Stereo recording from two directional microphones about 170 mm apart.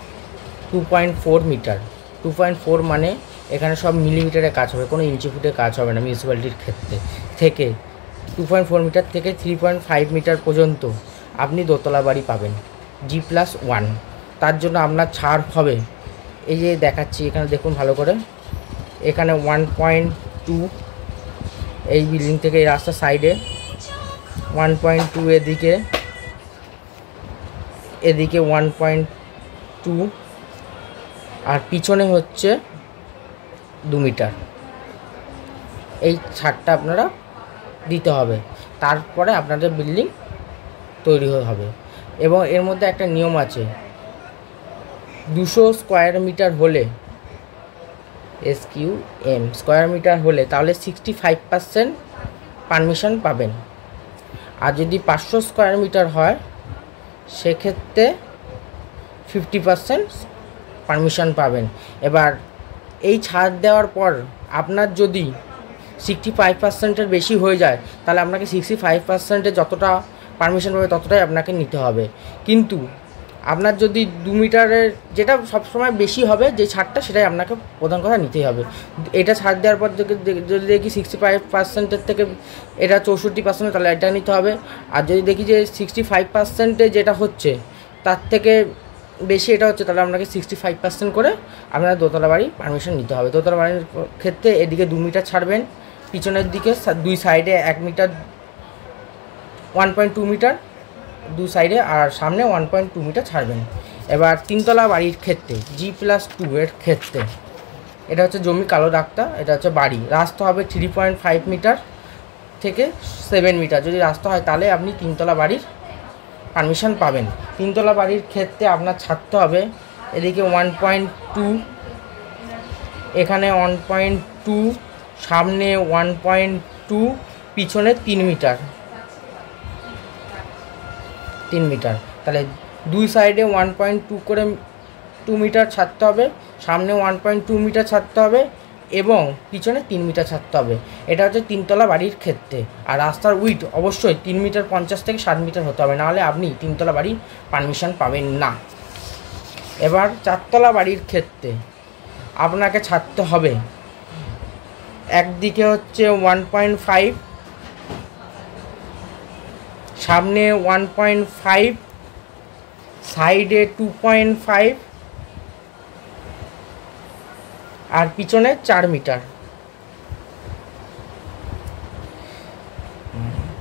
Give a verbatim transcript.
Two point four metre. Two point four মানে এখানে সব মিলিমিটারে কাজ হবে, কোনো ইঞ্চি ফুটে কাজ হবে না মিউনিসিপ্যালিটির ক্ষেত্রে। থেকে টু পয়েন্ট ফোর মিটার থেকে থ্রি পয়েন্ট ফাইভ মিটার পর্যন্ত আপনি দোতলা বাড়ি পাবেন জি প্লাস ওয়ান। তার জন্য আপনার ছাড় হবে, এই যে দেখাচ্ছি এখানে দেখুন ভালো করে, এখানে ওয়ান পয়েন্ট টু এই বিল্ডিং থেকে এই রাস্তার সাইডে ওয়ান পয়েন্ট টু, এদিকে এদিকে ওয়ান পয়েন্ট টু, আর পিছনে হচ্ছে দু মিটার। এই ছাড়টা আপনারা দিতে হবে, তারপরে আপনাদের বিল্ডিং তৈরি হবে। এবং এর মধ্যে একটা নিয়ম আছে, দুশো স্কোয়ার মিটার হলে S Q M square metre হলে তাহলে সিক্সটি ফাইভ পারসেন্ট পারমিশন পাবেন। আর যদি পাঁচশো স্কোয়ার মিটার হয় সেক্ষেত্রে ফিফটি পারসেন্ট পারমিশন পাবেন। এবার এই ছাড় দেওয়ার পর আপনার যদি সিক্সটি ফাইভ পার্সেন্টের বেশি হয়ে যায় তাহলে আপনাকে সিক্সটি ফাইভ পার্সেন্টে যতটা পারমিশন পাবে ততটাই আপনাকে নিতে হবে। কিন্তু আপনার যদি দু মিটারের যেটা সবসময় বেশি হবে যে ছাড়টা, সেটাই আপনাকে প্রধান কথা নিতেই হবে। এটা ছাড় দেওয়ার পর যদি দেখি সিক্সটি ফাইভ পার্সেন্টের থেকে এটা চৌষট্টি পার্সেন্ট, তাহলে এটা নিতে হবে। আর যদি দেখি যে সিক্সটি ফাইভ পার্সেন্টে যেটা হচ্ছে তার থেকে বেশি এটা হচ্ছে, তাহলে আপনাকে সিক্সটি ফাইভ পার্সেন্ট করে আপনার দোতলা বাড়ি পারমিশন নিতে হবে। দোতলা বাড়ির ক্ষেত্রে এদিকে দু মিটার ছাড়বেন, পিছনের দিকে দুই সাইডে এক metre one point two metre দু সাইডে, আর সামনে ওয়ান পয়েন্ট টু মিটার ছাড়বেন। এবার তিনতলা বাড়ির ক্ষেত্রে জি প্লাস টু এর ক্ষেত্রে এটা হচ্ছে জমি কালো দাগটা, এটা হচ্ছে বাড়ি। রাস্তা হবে থ্রি পয়েন্ট ফাইভ মিটার থেকে সেভেন মিটার যদি রাস্তা হয়, তাহলে আপনি তিনতলা বাড়ির পারমিশন পাবেন। তিনতলা বাড়ির ক্ষেত্রে আপনার ছাড়তে হবে এদিকে ওয়ান পয়েন্ট টু, এখানে ওয়ান পয়েন্ট টু, সামনে ওয়ান পয়েন্ট টু, পিছনে তিন মিটার তিন মিটার তাহলে দুই সাইডে ওয়ান পয়েন্ট টু করে টু মিটার ছাড়তে হবে, সামনে ওয়ান পয়েন্ট টু মিটার ছাড়তে হবে এবং পিছনে তিন মিটার ছাড়তে হবে। এটা হচ্ছে তিনতলা বাড়ির ক্ষেত্রে। আর রাস্তার উইথ অবশ্যই তিন মিটার পঞ্চাশ থেকে সাত মিটার হতে হবে, নাহলে আপনি তিনতলা বাড়ির পারমিশন পাবেন না। এবার চারতলা বাড়ির ক্ষেত্রে আপনাকে ছাড়তে হবে একদিকে হচ্ছে ওয়ান পয়েন্ট ফাইভ, সামনে ওয়ান পয়েন্ট ফাইভ, সাইডে টু পয়েন্ট ফাইভ আর পিছনে চার মিটার।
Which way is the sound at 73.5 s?
50° left (ahead or behind).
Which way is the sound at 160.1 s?
50° left (ahead or behind).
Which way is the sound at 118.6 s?
45° left (ahead or behind).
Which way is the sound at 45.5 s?
55° left (ahead or behind).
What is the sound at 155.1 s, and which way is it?
Speech, 50° left (ahead or behind).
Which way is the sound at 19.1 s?
40° left (ahead or behind).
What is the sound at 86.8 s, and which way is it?
A woman's voice, 50° left (ahead or behind).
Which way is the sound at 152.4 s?
35° left (ahead or behind).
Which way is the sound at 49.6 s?
45° left (ahead or behind).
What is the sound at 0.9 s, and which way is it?
Speech, 35° left (ahead or behind).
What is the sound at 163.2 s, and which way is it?
Speech, 50° left (ahead or behind).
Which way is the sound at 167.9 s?
55° left (ahead or behind).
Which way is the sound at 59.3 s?
55° left (ahead or behind).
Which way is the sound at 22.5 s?
45° left (ahead or behind).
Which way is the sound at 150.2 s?
45° left (ahead or behind).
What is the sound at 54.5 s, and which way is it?
Speech, 45° left (ahead or behind).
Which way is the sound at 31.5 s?
50° left (ahead or behind).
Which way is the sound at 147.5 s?
35° left (ahead or behind).